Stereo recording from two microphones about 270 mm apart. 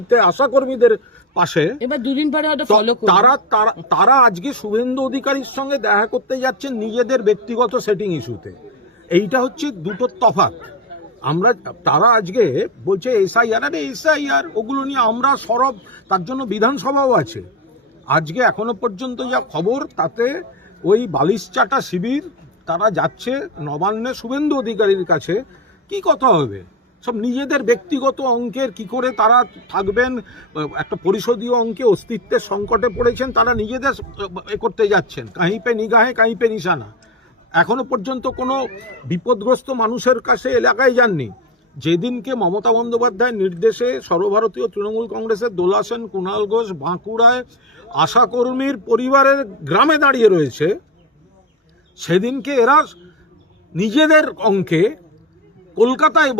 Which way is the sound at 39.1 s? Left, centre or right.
Centre.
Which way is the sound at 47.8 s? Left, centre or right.
Centre.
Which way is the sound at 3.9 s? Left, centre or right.
Centre.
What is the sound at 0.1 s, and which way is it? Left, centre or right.
A man's voice, centre.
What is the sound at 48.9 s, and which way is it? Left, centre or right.
Speech, centre.